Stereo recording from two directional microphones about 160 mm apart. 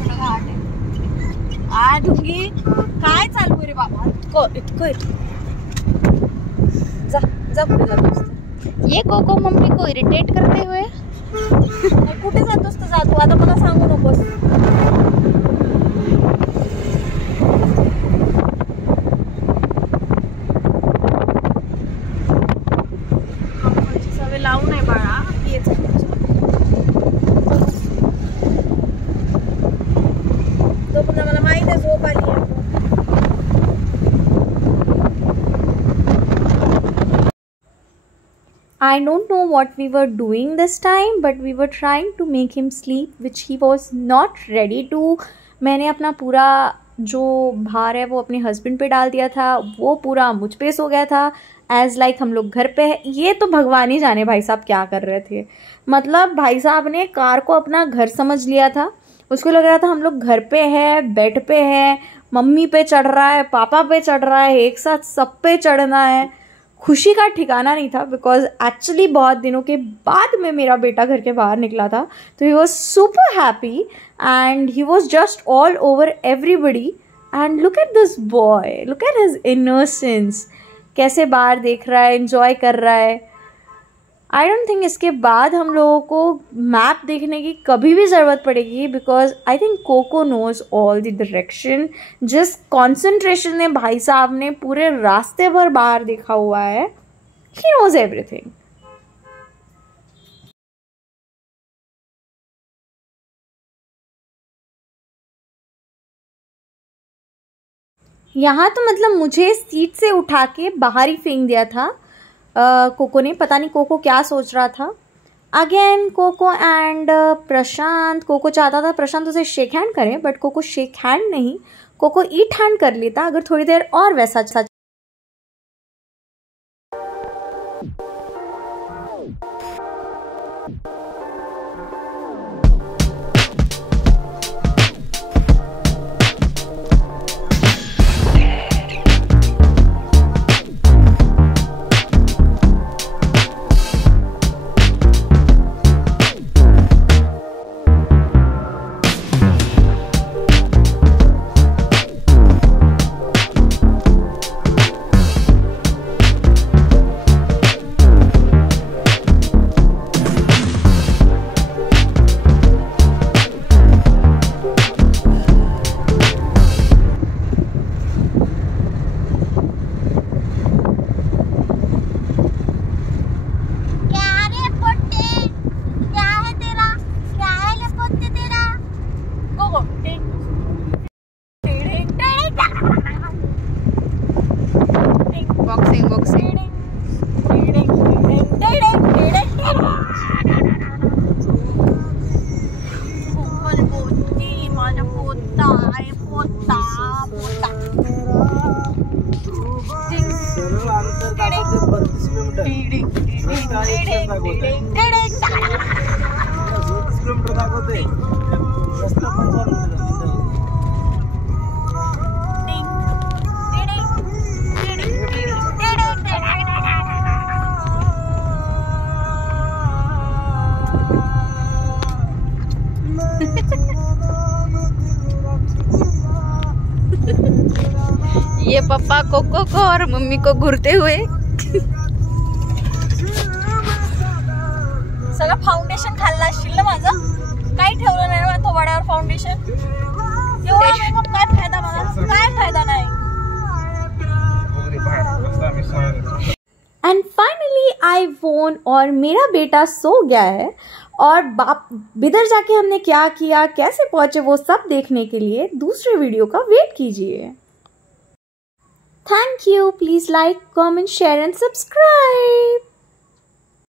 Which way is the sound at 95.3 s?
35° right (ahead or behind).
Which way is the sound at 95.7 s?
25° right (ahead or behind).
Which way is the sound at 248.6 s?
15° right (ahead or behind).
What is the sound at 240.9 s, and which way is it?
Vehicle, centre (ahead or behind).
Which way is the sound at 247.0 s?
25° left (ahead or behind).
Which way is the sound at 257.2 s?
25° right (ahead or behind).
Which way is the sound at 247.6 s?
15° right (ahead or behind).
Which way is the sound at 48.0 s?
15° right (ahead or behind).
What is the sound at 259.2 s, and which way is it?
A woman's voice, 25° right (ahead or behind).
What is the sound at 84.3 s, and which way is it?
A woman's voice, 15° right (ahead or behind).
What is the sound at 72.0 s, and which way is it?
A woman's voice, 15° right (ahead or behind).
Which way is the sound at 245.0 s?
90° left.